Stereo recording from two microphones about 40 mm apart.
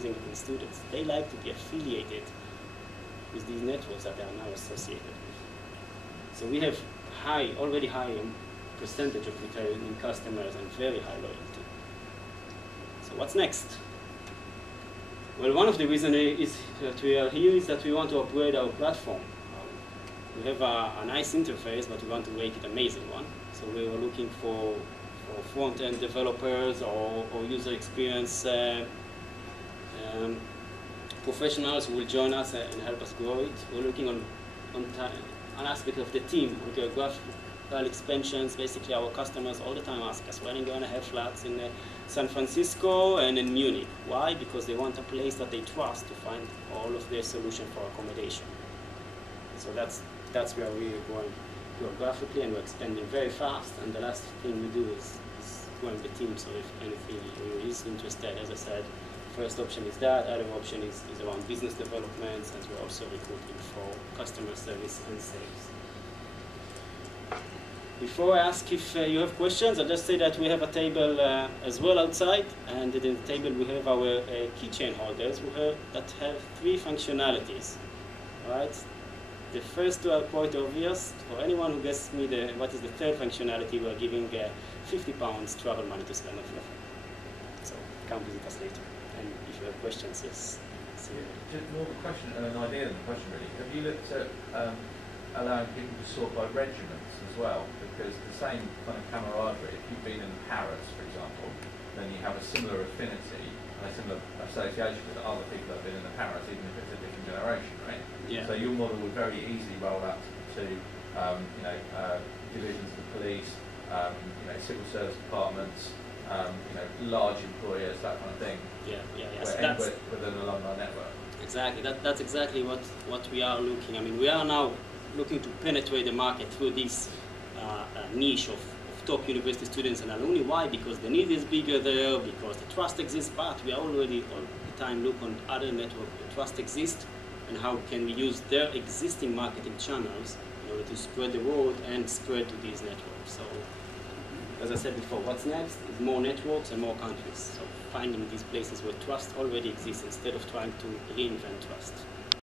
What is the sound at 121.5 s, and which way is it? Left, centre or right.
A man's voice, centre.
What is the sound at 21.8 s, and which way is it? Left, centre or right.
Speech, centre.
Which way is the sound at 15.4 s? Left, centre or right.
Centre.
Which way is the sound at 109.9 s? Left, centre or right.
Left.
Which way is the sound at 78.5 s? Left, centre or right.
Centre.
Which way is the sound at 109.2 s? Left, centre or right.
Left.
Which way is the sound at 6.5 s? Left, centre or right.
Centre.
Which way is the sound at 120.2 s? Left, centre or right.
Left.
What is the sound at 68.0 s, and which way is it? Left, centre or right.
Speech, centre.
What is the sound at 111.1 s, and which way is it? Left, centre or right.
Speech, left.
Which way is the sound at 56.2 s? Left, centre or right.
Centre.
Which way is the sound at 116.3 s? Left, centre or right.
Left.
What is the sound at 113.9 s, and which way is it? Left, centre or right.
Speech, left.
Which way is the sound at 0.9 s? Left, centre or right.
Centre.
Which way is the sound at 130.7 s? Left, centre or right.
Centre.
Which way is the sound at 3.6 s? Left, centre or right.
Centre.